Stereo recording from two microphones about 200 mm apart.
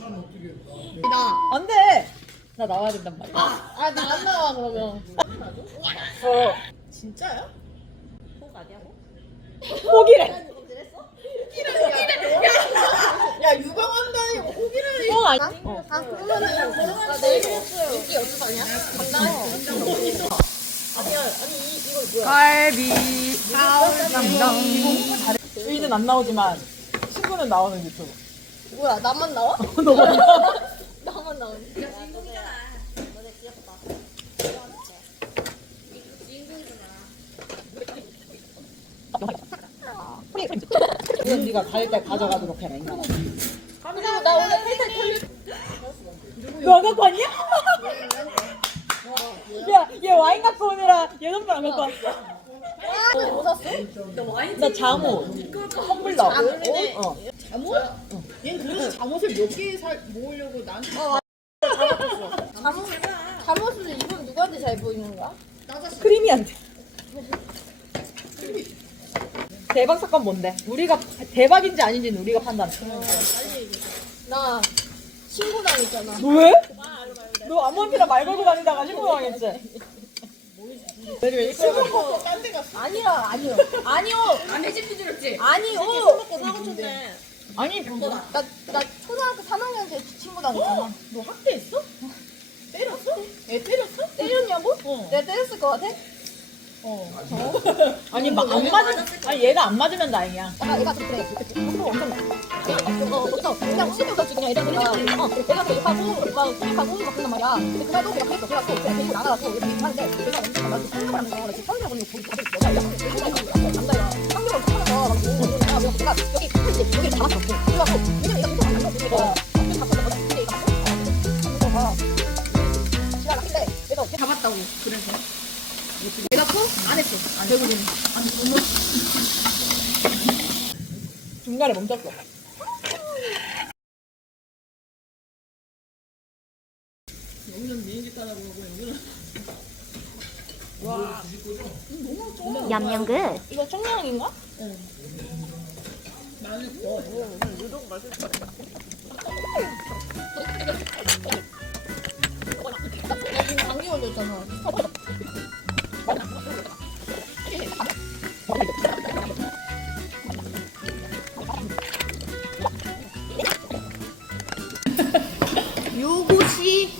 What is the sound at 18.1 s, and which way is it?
Speech, 25° left (ahead or behind).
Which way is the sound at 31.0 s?
25° left (ahead or behind).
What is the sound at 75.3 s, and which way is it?
Speech, 5° right (ahead or behind).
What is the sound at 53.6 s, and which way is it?
A woman's voice, 45° left (ahead or behind).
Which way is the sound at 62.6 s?
25° left (ahead or behind).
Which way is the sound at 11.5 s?
45° left (ahead or behind).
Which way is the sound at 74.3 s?
20° left (ahead or behind).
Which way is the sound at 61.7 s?
10° left (ahead or behind).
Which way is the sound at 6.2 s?
5° left (ahead or behind).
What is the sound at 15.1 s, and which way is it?
Speech, 5° left (ahead or behind).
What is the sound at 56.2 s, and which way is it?
A woman's voice, 20° left (ahead or behind).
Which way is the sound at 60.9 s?
20° left (ahead or behind).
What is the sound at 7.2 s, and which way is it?
A woman's voice, 40° left (ahead or behind).